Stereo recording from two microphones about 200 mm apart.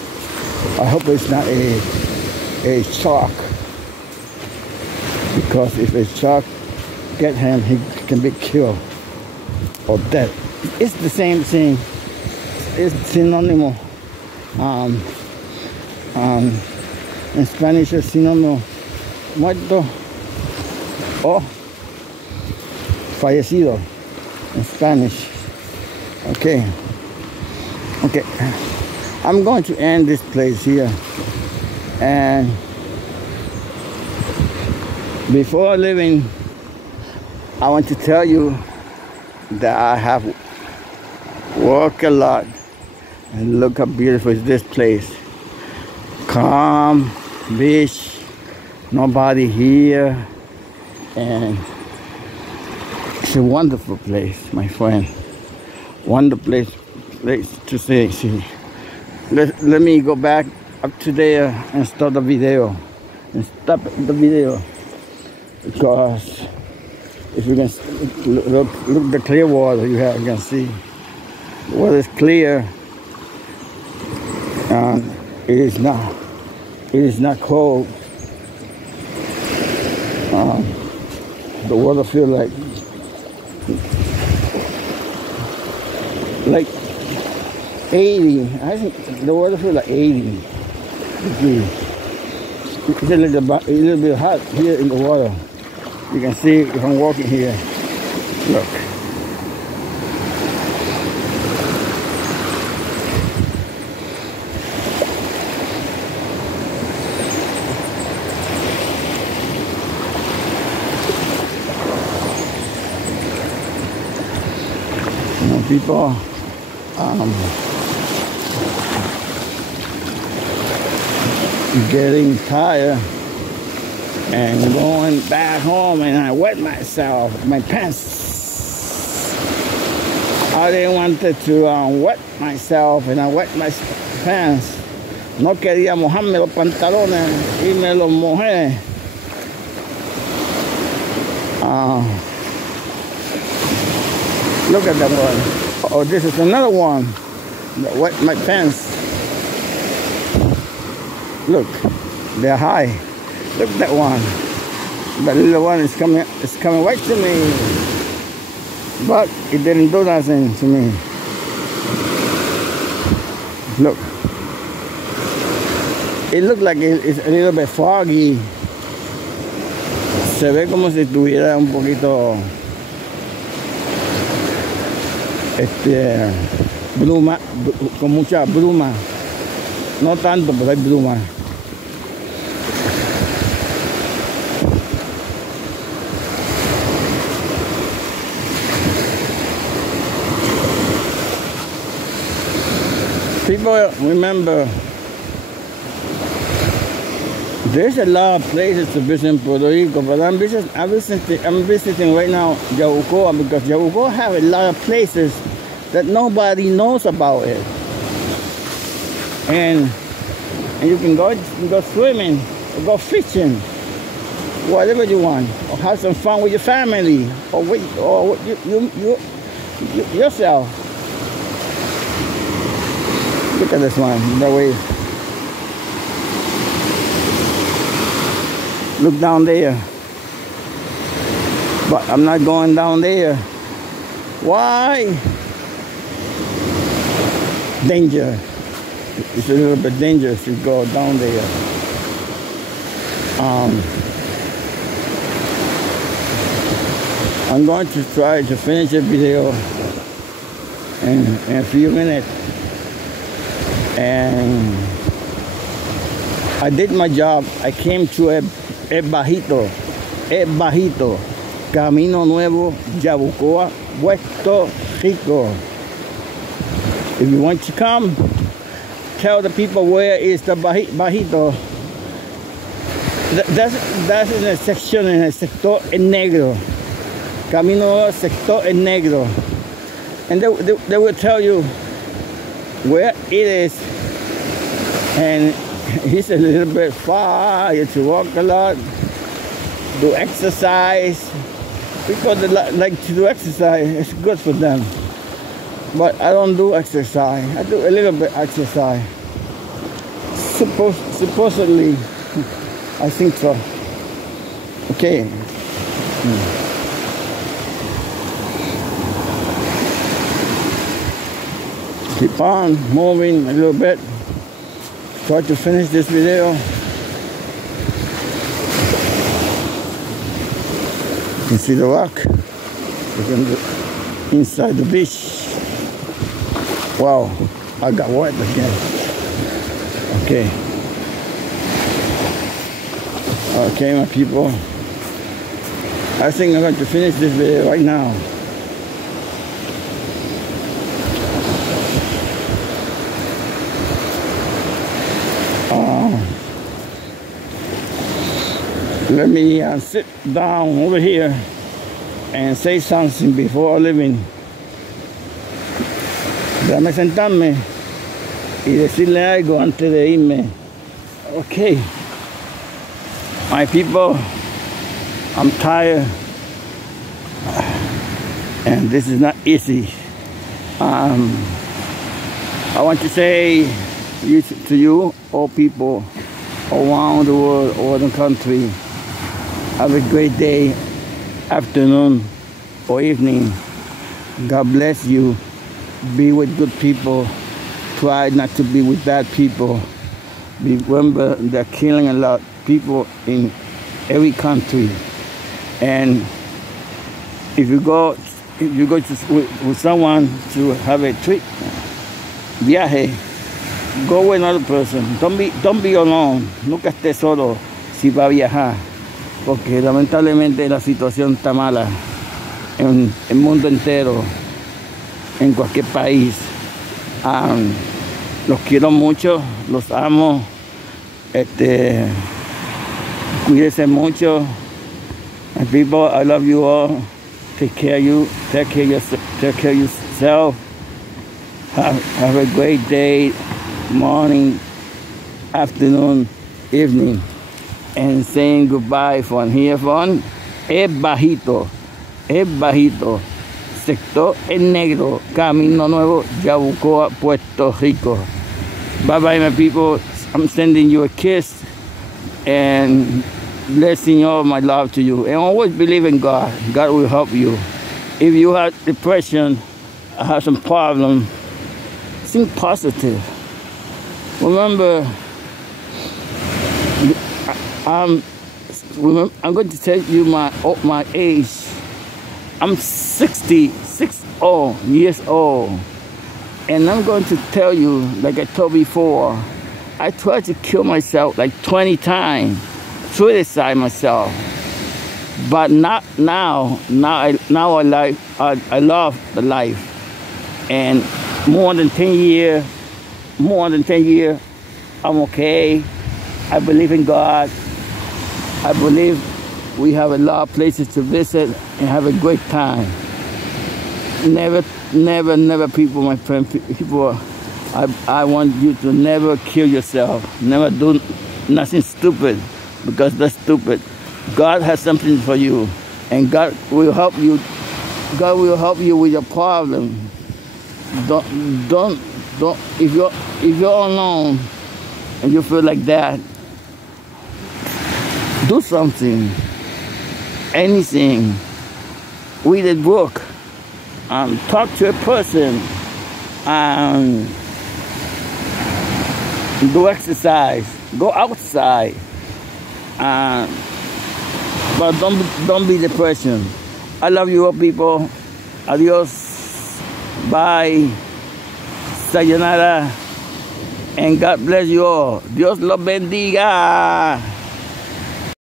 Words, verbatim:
I hope it's not a a shark, because if a shark get him, he can be killed or dead. It's the same thing. It's synonymous. Um, um, in Spanish, it's sinónimo muerto o fallecido in Spanish. Okay. Okay. I'm going to end this place here. And before leaving, I want to tell you that I have worked a lot. And look how beautiful is this place. Calm beach, nobody here, and it's a wonderful place, my friend. Wonderful place, place to see. see. Let, let me go back up to there and start the video. And stop the video. Because if you can look, look at the clear water you, have, you can see. The water is clear. And it is not, it is not cold. Um, the water feels like, like eighty. I think the water feels like eighty degrees. It's a little, a little bit hot here in the water. You can see if I'm walking here. Look. People, um, getting tired and going back home, and I wet myself, my pants. I didn't want to um, wet myself, and I wet my pants. No quería mojarme los pantalones y me los mojé. Uh, look at that one. Oh, this is another one that wet my pants. Look, they're high. Look at that one. That little one is coming, is coming right to me. But it didn't do nothing to me. Look. It looked like it's a little bit foggy. Se ve como si estuviera un poquito este bruma, con mucha bruma. No tanto, pero hay bruma. People remember, there's a lot of places to visit in Puerto Rico, but I'm visiting, I'm visiting, I'm visiting right now Yabucoa, because Yabucoa have a lot of places that nobody knows about it. And, and you can go, you can go swimming, or go fishing, whatever you want, or have some fun with your family, or with, or with you, you, you, you, yourself. Look at this one, that way. Look down there. But I'm not going down there. Why? Danger. It's a little bit dangerous to go down there. Um, I'm going to try to finish the video in, in a few minutes. And I did my job. I came to El, El Bajito, El Bajito, Camino Nuevo, Yabucoa, Puerto Rico. If you want to come, tell the people where is the Bajito. That's, that's in a section, in el sector El Negro. Camino Nuevo, sector El Negro. and they, they, they will tell you where it is. And it's a little bit far. You have to walk a lot, do exercise. People that like to do exercise, it's good for them. But I don't do exercise. I do a little bit exercise. Suppos supposedly, I think so. Okay. Hmm. Keep on moving a little bit. Try to finish this video. You can see the rock. Inside the beach. Wow, I got wet again. Okay. Okay, my people. I think I'm going to finish this video right now. Uh, let me uh, sit down over here and say something before leaving. Déjame sentarme y decirle algo antes de irme. Okay, my people, I'm tired, and this is not easy. Um, I want to say to you, all people around the world, all the country, have a great day, afternoon, or evening. God bless you. Be with good people. Try not to be with bad people. Remember, they're killing a lot of people in every country. And if you go, if you go to, with, with someone to have a trip, viaje, go with another person. Don't be, don't be alone. Nunca esté solo si va a viajar, porque lamentablemente la situación está mala en el mundo entero. En cualquier país. Um, los quiero mucho, los amo. Este, cuídense mucho. And people, I love you all. Take care of you. Take care of yourself. Take care of yourself. Have, have a great day, morning, afternoon, evening. And saying goodbye from here from El Bajito. El Bajito. Sector El Negro, Camino Nuevo, Yabucoa, Puerto Rico. Bye bye, my people. I'm sending you a kiss and blessing all my love to you. And always believe in God. God will help you. If you have depression, have some problem, think positive. Remember, I'm, I'm going to tell you my my age. I'm sixty-six years old, and I'm going to tell you, like I told before, I tried to kill myself like twenty times, suicide myself, but not now. Now I now I like I, I love the life, and more than ten years, more than ten years, I'm okay. I believe in God. I believe we have a lot of places to visit and have a great time. Never, never, never, people, my friend, people, I, I want you to never kill yourself. Never do nothing stupid, because that's stupid. God has something for you, and God will help you. God will help you with your problem. Don't, don't, don't. If you're, if you're alone and you feel like that, do something. Anything. Read a book. Um, talk to a person. Um, do exercise. Go outside. Um, but don't don't be depression. I love you all, people. Adios. Bye. Sayonara. And God bless you all. Dios los bendiga.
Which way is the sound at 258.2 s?
40° right (ahead or behind).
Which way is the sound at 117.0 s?
30° right (ahead or behind).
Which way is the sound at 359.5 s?
50° right (ahead or behind).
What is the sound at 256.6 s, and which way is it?
Speech, 30° right (ahead or behind).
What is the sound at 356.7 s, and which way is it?
Speech, 35° right (ahead or behind).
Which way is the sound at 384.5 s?
20° right (ahead or behind).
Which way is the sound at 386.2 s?
20° right (ahead or behind).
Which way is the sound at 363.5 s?
5° right (ahead or behind).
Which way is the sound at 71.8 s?
10° right (ahead or behind).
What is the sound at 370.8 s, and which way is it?
Speech, 10° right (ahead or behind).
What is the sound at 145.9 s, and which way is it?
Speech, 5° right (ahead or behind).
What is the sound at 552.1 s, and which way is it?
Speech, 10° right (ahead or behind).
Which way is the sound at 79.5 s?
40° right (ahead or behind).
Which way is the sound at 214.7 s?
35° right (ahead or behind).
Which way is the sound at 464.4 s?
25° right (ahead or behind).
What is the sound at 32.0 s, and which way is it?
Speech, 20° right (ahead or behind).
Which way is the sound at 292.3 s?
30° right (ahead or behind).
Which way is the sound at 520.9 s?
10° right (ahead or behind).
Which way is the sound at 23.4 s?
35° right (ahead or behind).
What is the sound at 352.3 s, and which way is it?
Speech, 25° right (ahead or behind).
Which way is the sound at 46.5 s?
Centre (ahead or behind).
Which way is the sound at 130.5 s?
40° right (ahead or behind).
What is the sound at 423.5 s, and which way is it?
Speech, 5° right (ahead or behind).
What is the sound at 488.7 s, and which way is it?
Speech, 5° left (ahead or behind).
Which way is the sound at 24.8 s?
30° right (ahead or behind).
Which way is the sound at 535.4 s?
10° right (ahead or behind).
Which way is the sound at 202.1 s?
30° right (ahead or behind).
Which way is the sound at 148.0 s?
25° right (ahead or behind).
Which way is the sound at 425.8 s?
10° right (ahead or behind).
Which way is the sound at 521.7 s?
25° right (ahead or behind).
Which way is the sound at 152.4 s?
10° right (ahead or behind).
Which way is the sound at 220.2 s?
35° right (ahead or behind).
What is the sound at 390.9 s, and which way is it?
Speech, 20° right (ahead or behind).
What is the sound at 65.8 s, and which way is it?
Speech, 30° right (ahead or behind).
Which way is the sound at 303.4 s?
45° right (ahead or behind).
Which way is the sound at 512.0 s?
Centre (ahead or behind).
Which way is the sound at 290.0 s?
30° right (ahead or behind).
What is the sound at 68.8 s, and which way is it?
Speech, 10° right (ahead or behind).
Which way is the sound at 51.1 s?
25° right (ahead or behind).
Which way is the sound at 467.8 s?
25° right (ahead or behind).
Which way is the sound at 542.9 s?
15° right (ahead or behind).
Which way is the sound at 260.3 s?
25° right (ahead or behind).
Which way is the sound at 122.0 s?
25° right (ahead or behind).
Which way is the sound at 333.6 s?
30° right (ahead or behind).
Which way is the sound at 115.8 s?
25° right (ahead or behind).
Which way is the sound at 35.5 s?
40° right (ahead or behind).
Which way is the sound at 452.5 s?
5° right (ahead or behind).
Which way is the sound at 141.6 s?
35° right (ahead or behind).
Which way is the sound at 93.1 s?
30° right (ahead or behind).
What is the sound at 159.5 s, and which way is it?
Speech, 10° right (ahead or behind).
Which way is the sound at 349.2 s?
25° right (ahead or behind).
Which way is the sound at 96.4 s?
5° right (ahead or behind).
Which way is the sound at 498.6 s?
15° right (ahead or behind).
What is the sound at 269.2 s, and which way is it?
Speech, 35° right (ahead or behind).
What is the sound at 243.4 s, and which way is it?
Speech, 30° right (ahead or behind).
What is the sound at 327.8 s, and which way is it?
Speech, 30° right (ahead or behind).